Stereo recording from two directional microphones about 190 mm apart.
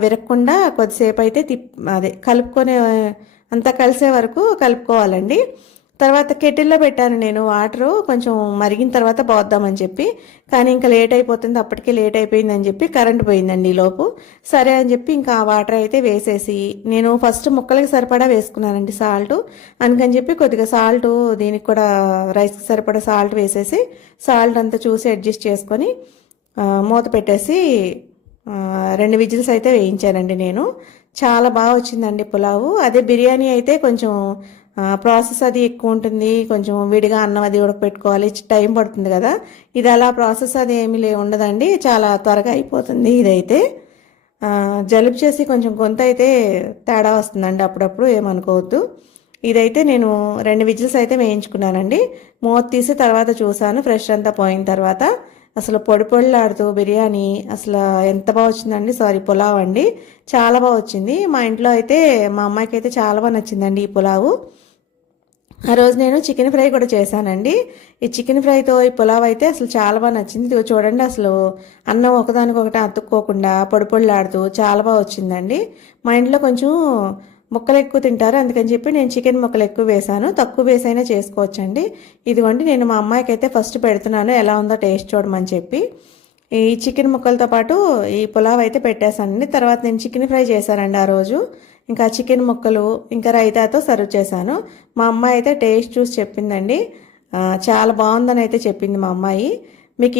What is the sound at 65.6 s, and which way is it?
A woman's voice, 40° left (ahead or behind).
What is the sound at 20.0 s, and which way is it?
A woman's voice, 40° left (ahead or behind).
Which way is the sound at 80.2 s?
35° left (ahead or behind).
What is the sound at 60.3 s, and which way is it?
A woman's voice, 40° left (ahead or behind).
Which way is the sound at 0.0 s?
35° left (ahead or behind).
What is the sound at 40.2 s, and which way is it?
A woman's voice, 40° left (ahead or behind).